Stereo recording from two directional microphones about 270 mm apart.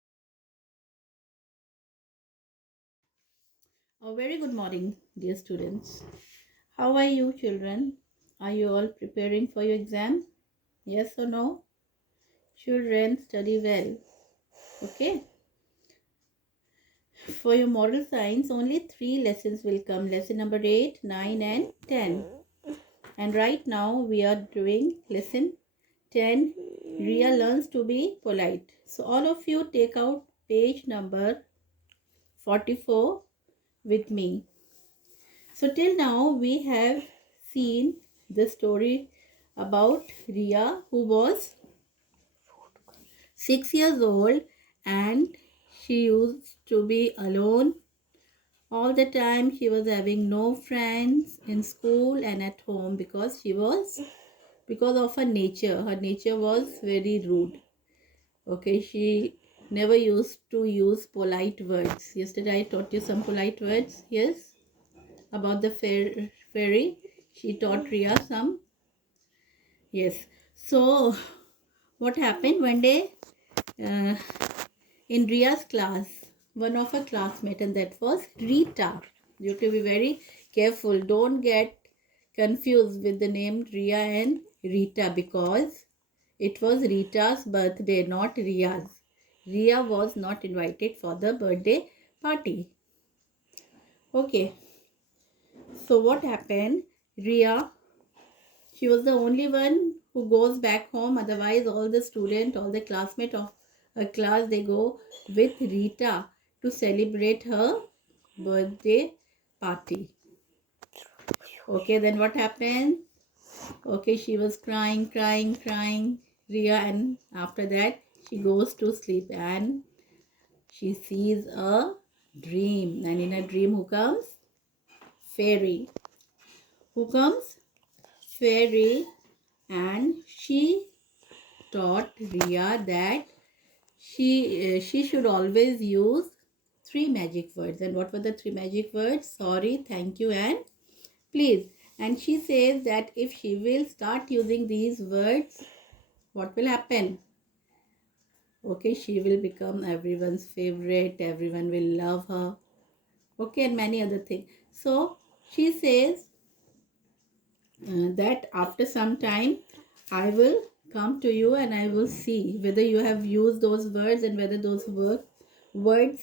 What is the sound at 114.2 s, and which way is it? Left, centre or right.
Speech, left.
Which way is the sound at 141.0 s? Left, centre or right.
Left.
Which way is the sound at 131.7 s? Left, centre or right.
Left.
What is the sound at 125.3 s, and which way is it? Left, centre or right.
Speech, left.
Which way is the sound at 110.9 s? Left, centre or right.
Centre.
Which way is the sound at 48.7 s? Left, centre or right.
Left.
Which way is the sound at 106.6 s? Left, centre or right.
Left.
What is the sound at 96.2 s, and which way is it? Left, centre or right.
Speech, left.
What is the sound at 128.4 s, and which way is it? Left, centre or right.
Speech, left.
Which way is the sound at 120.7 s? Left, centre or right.
Left.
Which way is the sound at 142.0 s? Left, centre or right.
Left.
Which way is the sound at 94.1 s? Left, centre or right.
Left.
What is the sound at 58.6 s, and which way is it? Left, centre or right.
Speech, left.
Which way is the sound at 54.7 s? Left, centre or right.
Left.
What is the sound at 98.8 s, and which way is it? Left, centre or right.
Speech, left.